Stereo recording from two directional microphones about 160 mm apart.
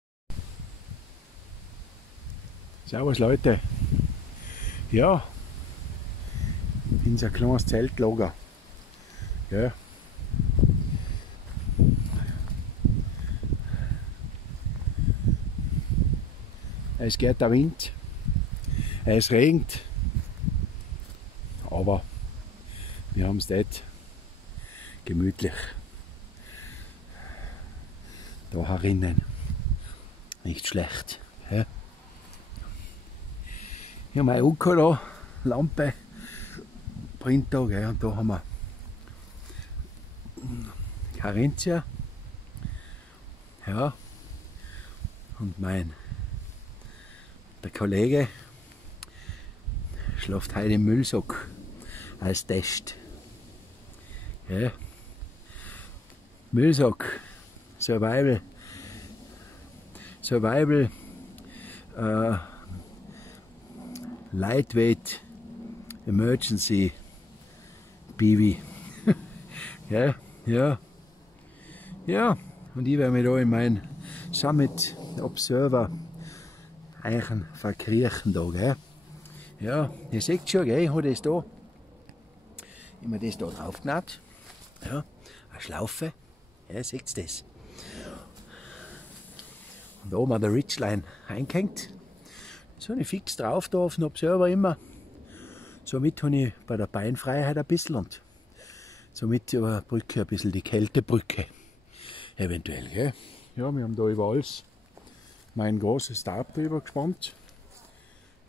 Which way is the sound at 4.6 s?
55° left (ahead or behind).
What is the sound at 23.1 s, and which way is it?
Speech, 35° left (ahead or behind).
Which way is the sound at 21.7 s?
40° left (ahead or behind).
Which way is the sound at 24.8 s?
15° left (ahead or behind).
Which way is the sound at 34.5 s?
20° left (ahead or behind).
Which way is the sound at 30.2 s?
30° left (ahead or behind).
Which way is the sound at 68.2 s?
15° left (ahead or behind).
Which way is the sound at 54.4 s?
10° left (ahead or behind).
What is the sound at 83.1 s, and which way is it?
A man's voice, 5° right (ahead or behind).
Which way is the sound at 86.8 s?
5° right (ahead or behind).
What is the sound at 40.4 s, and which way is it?
Speech, 10° left (ahead or behind).